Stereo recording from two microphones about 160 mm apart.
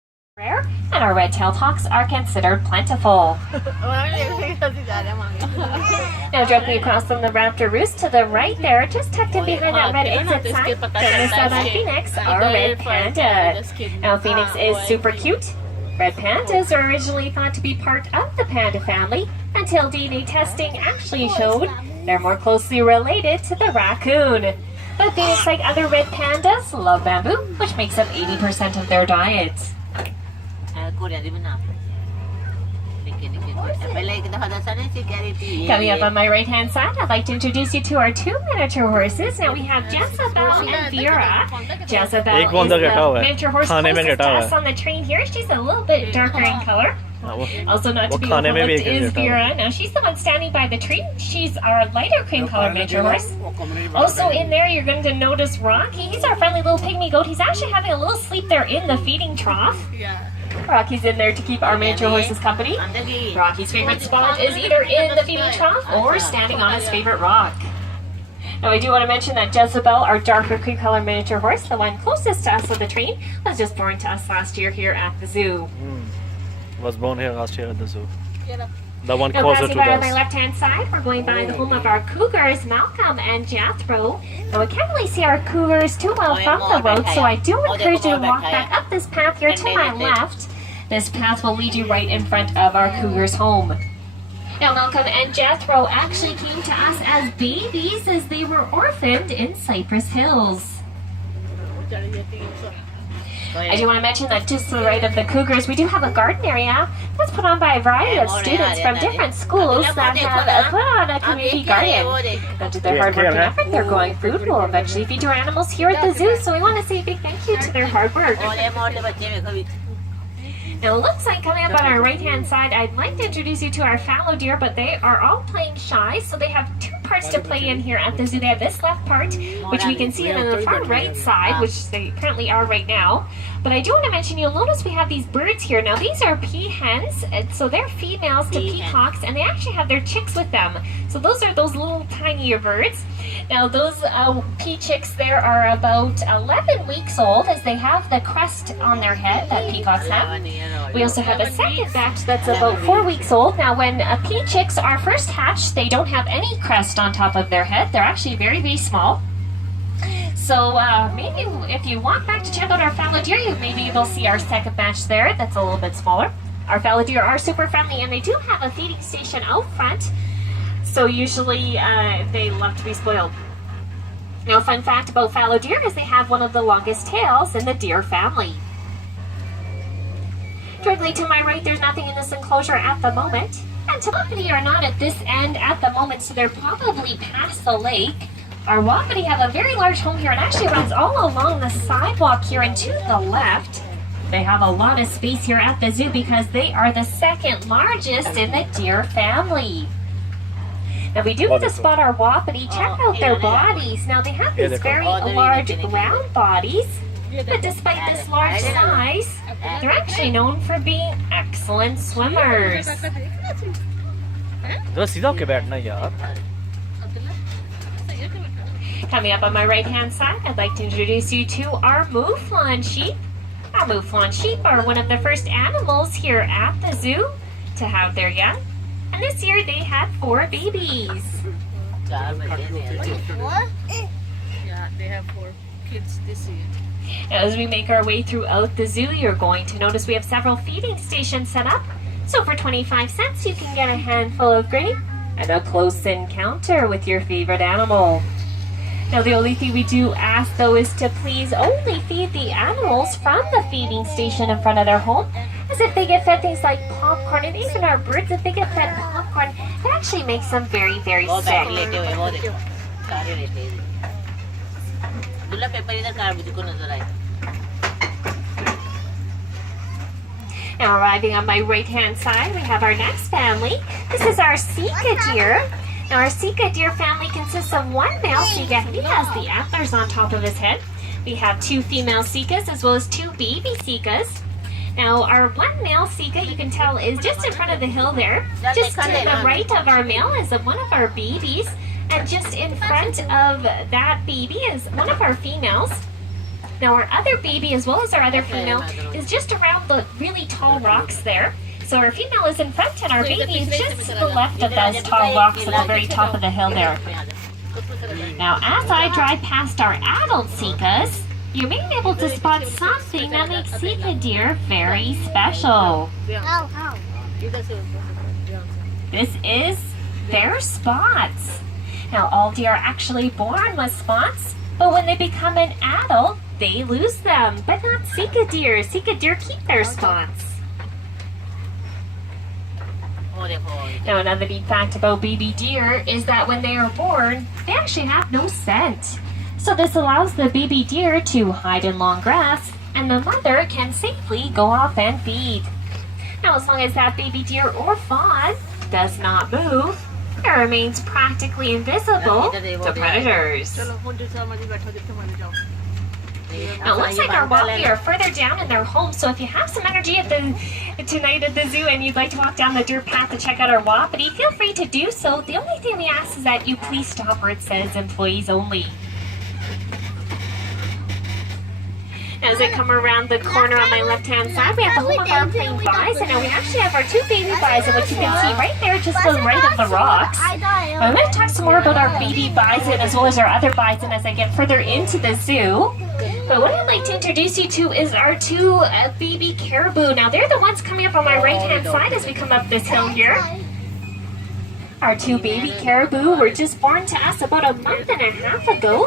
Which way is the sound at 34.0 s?
Centre (ahead or behind).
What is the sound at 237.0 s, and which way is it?
A woman's voice, 60° right (ahead or behind).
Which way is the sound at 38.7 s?
65° right (ahead or behind).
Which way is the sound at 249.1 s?
65° right (ahead or behind).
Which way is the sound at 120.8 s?
85° right.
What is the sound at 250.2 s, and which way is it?
A woman's voice, 70° right (ahead or behind).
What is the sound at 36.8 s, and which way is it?
Speech, 5° left (ahead or behind).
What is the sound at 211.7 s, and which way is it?
A woman's voice, 70° right (ahead or behind).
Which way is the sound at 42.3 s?
5° left (ahead or behind).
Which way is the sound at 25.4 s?
10° right (ahead or behind).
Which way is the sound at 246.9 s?
75° right (ahead or behind).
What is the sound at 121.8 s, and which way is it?
A woman's voice, 70° right (ahead or behind).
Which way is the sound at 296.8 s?
65° right (ahead or behind).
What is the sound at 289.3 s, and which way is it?
A woman's voice, 90° right.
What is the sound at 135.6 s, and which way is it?
A woman's voice, 60° right (ahead or behind).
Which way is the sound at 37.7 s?
15° right (ahead or behind).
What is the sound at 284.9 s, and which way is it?
A woman's voice, 90° right.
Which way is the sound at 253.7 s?
Centre (ahead or behind).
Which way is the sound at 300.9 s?
60° right (ahead or behind).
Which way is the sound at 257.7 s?
75° right (ahead or behind).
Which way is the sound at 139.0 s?
60° right (ahead or behind).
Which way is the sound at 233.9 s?
30° right (ahead or behind).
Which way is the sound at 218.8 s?
65° right (ahead or behind).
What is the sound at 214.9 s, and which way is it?
Speech, 5° right (ahead or behind).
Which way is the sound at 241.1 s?
85° right.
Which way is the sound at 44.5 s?
70° right (ahead or behind).